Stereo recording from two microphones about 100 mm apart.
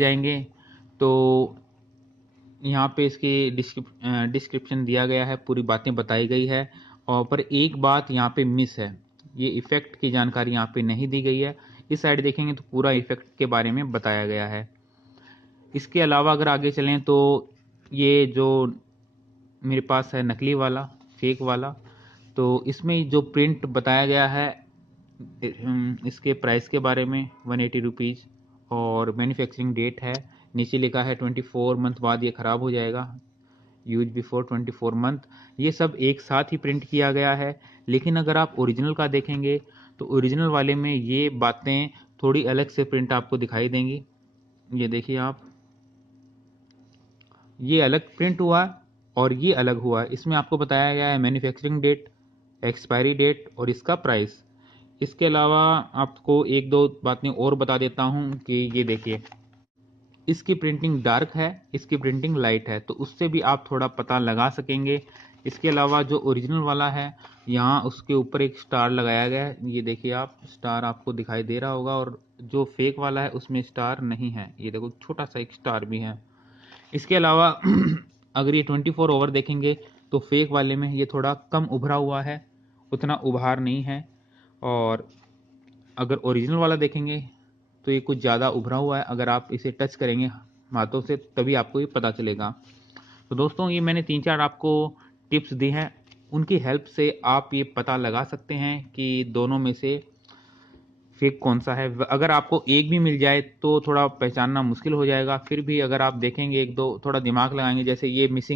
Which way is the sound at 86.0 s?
20° right (ahead or behind).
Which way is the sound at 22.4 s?
35° right (ahead or behind).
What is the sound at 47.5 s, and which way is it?
Speech, 45° right (ahead or behind).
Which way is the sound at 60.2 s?
40° right (ahead or behind).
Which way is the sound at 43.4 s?
45° right (ahead or behind).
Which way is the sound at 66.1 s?
40° right (ahead or behind).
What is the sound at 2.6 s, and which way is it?
A man's voice, 40° right (ahead or behind).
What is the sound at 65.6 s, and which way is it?
A man's voice, 30° right (ahead or behind).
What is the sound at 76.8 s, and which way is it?
Speech, 25° right (ahead or behind).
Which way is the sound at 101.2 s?
30° right (ahead or behind).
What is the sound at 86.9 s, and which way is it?
A man's voice, 35° right (ahead or behind).